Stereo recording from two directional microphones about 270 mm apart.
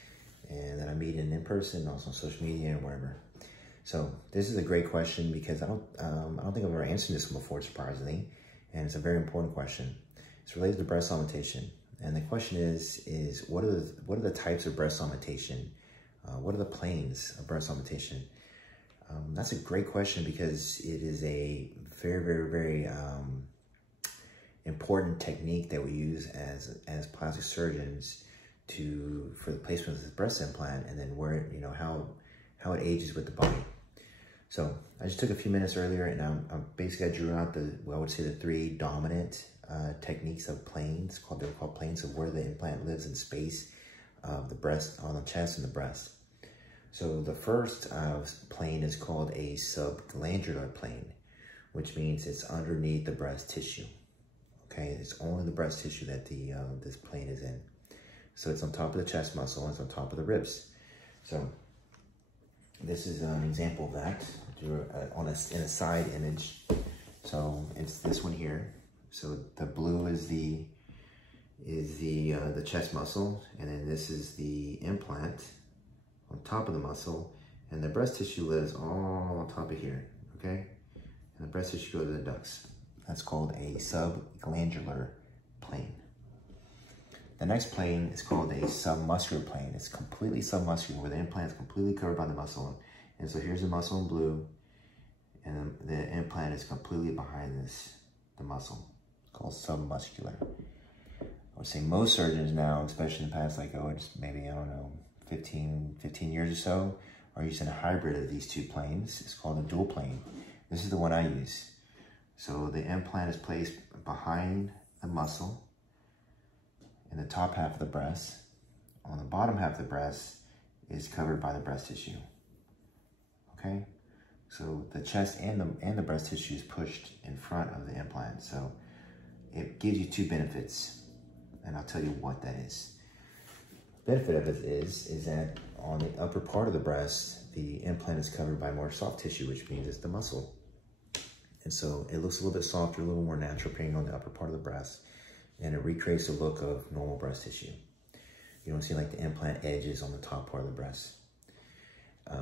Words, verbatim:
and that I'm meeting in person, also on social media and wherever. So this is a great question because I don't, um, I don't think I've ever answered this one before, surprisingly, and it's a very important question. It's related to breast augmentation, and the question is, is what are the what are the types of breast augmentation? Uh, what are the planes of breast augmentation? Um, that's a great question because it is a very, very, very um, important technique that we use as as plastic surgeons to for the placement of the breast implant, and then where you know how how it ages with the body. So I just took a few minutes earlier, and I'm, I'm basically I drew out the well, I would say the three dominant uh, techniques of planes called they're called planes of where the implant lives in space of the breast, on the chest and the breast. So the first uh, plane is called a subglandular plane, which means it's underneath the breast tissue. Okay, it's only the breast tissue that the uh, this plane is in. So it's on top of the chest muscle, and it's on top of the ribs. So this is an example of that on a, in a side image. So it's this one here. So the blue is the is the uh, the chest muscle, and then this is the implant on top of the muscle, and the breast tissue lives all on top of here. Okay, and the breast tissue goes to the ducts. That's called a subglandular plane. The next plane is called a submuscular plane. It's completely submuscular, where the implant is completely covered by the muscle. And so here's the muscle in blue, and the implant is completely behind this, the muscle, called submuscular. I would say most surgeons now, especially in the past, like, oh, it's maybe, I don't know, fifteen, fifteen years or so, are using a hybrid of these two planes. It's called a dual plane. This is the one I use. So the implant is placed behind the muscle in the top half of the breast. On the bottom half of the breast is covered by the breast tissue. Okay, so the chest and the and the breast tissue is pushed in front of the implant. So it gives you two benefits, and I'll tell you what that is. The benefit of it is is that on the upper part of the breast, the implant is covered by more soft tissue, which means it's the muscle. And so it looks a little bit softer, a little more natural appearing on the upper part of the breast, and it recreates the look of normal breast tissue. You don't see like the implant edges on the top part of the breast. Uh,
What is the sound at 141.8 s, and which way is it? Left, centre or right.
Speech, centre.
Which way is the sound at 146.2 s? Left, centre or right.
Centre.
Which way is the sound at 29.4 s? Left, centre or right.
Centre.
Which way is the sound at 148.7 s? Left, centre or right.
Centre.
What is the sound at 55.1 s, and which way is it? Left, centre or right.
Speech, centre.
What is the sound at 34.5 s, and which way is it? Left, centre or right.
A man's voice, centre.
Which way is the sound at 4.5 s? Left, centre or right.
Centre.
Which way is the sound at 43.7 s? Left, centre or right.
Centre.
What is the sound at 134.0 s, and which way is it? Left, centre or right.
Speech, centre.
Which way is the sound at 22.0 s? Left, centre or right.
Centre.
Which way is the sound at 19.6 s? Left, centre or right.
Centre.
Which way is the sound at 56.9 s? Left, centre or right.
Centre.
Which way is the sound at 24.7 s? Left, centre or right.
Centre.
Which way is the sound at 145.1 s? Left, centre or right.
Centre.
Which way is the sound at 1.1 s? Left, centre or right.
Centre.